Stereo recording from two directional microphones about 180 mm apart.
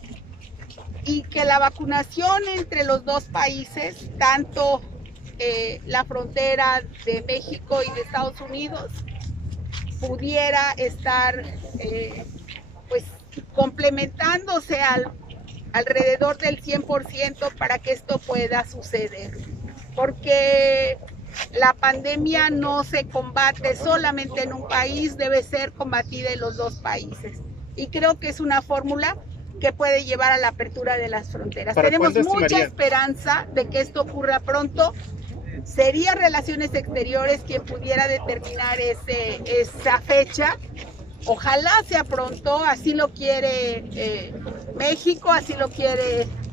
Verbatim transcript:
y que la vacunación entre los dos países, tanto eh, la frontera de México y de Estados Unidos, pudiera estar eh, pues complementándose al, alrededor del cien por ciento para que esto pueda suceder, porque la pandemia no se combate solamente en un país, debe ser combatida en los dos países, y creo que es una fórmula que puede llevar a la apertura de las fronteras. Tenemos mucha esperanza de que esto ocurra pronto. Sería Relaciones Exteriores quien pudiera determinar ese, esa fecha. Ojalá sea pronto, así lo quiere eh, México, así lo quiere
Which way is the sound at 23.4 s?
15° left (ahead or behind).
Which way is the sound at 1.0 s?
20° left (ahead or behind).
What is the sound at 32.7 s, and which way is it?
A woman's voice, 20° left (ahead or behind).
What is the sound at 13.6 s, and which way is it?
A woman's voice, 20° left (ahead or behind).